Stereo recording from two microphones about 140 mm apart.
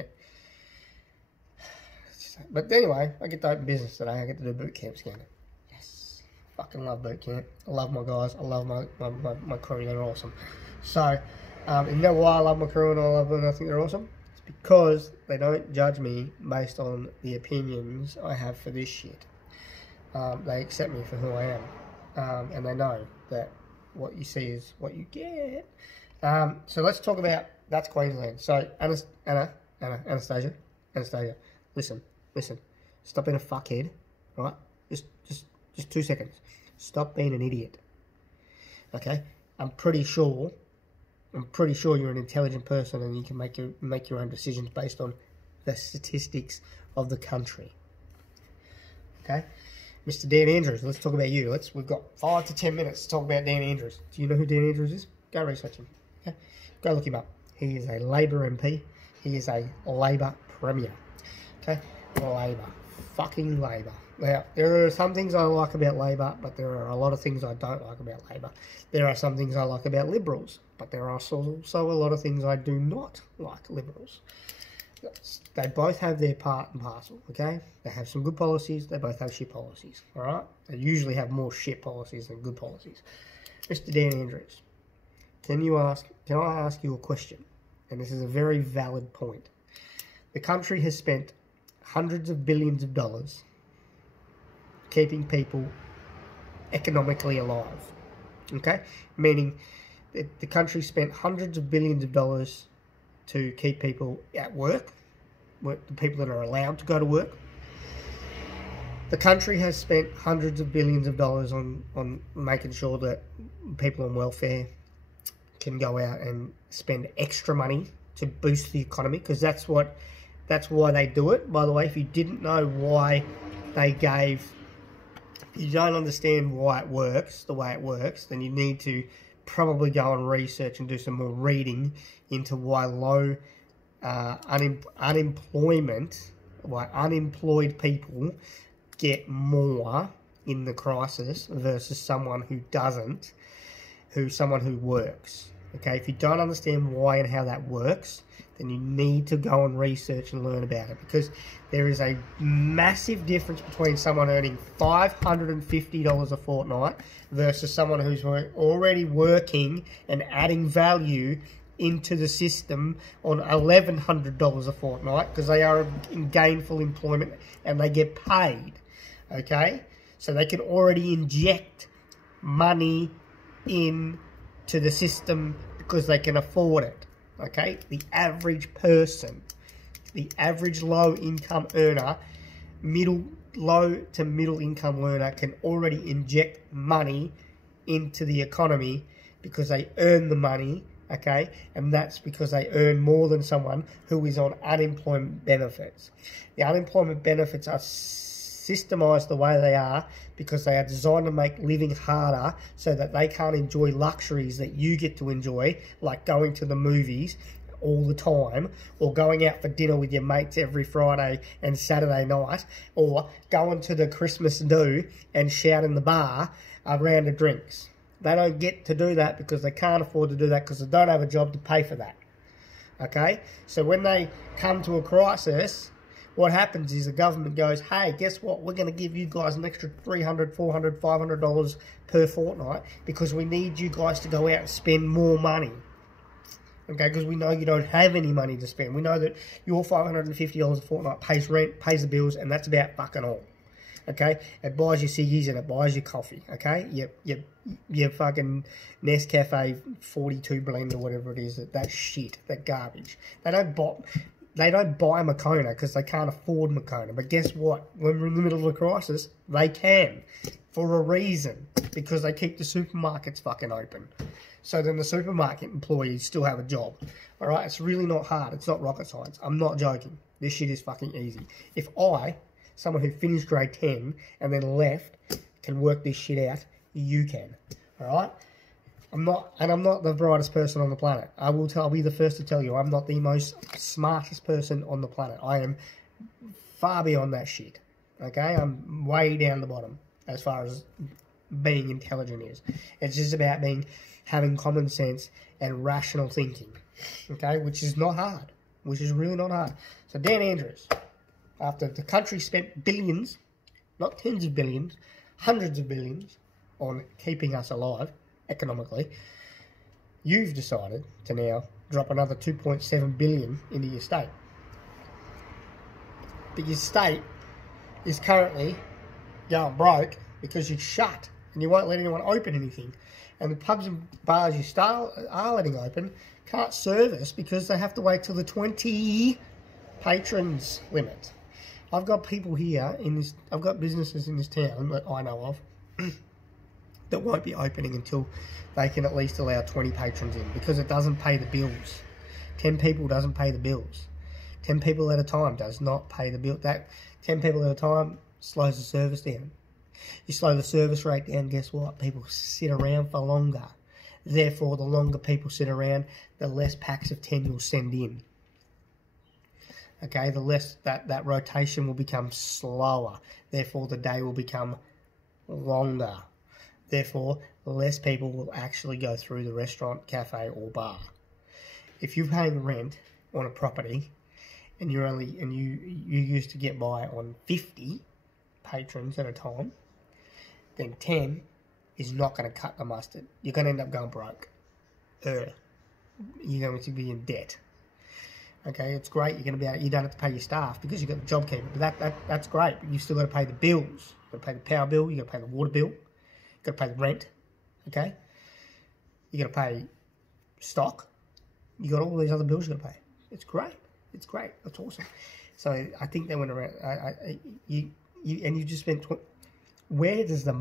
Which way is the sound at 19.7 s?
20° right (ahead or behind).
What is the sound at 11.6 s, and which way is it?
Speech, 20° right (ahead or behind).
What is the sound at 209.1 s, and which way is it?
Speech, 60° right (ahead or behind).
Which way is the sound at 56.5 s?
55° right (ahead or behind).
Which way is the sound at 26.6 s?
60° right (ahead or behind).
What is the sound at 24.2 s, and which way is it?
Speech, 55° right (ahead or behind).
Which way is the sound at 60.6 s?
55° right (ahead or behind).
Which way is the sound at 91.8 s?
55° right (ahead or behind).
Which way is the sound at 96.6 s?
55° right (ahead or behind).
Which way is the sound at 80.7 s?
55° right (ahead or behind).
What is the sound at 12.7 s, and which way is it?
Speech, 55° right (ahead or behind).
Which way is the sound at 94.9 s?
55° right (ahead or behind).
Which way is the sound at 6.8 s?
20° right (ahead or behind).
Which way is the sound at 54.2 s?
55° right (ahead or behind).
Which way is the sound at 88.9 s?
20° right (ahead or behind).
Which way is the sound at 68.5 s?
55° right (ahead or behind).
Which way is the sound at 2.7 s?
55° right (ahead or behind).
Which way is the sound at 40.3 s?
15° right (ahead or behind).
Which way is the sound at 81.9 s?
15° right (ahead or behind).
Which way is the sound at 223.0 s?
55° right (ahead or behind).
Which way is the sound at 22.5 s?
15° left (ahead or behind).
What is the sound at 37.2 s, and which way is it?
Speech, 55° right (ahead or behind).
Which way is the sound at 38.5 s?
60° right (ahead or behind).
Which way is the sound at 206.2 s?
55° right (ahead or behind).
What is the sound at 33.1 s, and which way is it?
Speech, 55° right (ahead or behind).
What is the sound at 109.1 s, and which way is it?
Speech, 55° right (ahead or behind).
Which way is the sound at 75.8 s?
55° right (ahead or behind).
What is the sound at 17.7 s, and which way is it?
Speech, 20° right (ahead or behind).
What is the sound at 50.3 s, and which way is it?
Speech, 55° right (ahead or behind).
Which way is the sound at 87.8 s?
55° right (ahead or behind).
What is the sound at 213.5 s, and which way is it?
Speech, 60° right (ahead or behind).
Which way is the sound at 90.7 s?
55° right (ahead or behind).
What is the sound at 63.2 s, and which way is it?
Speech, 60° right (ahead or behind).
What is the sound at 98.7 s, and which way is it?
Speech, 55° right (ahead or behind).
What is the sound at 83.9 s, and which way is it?
Speech, 55° right (ahead or behind).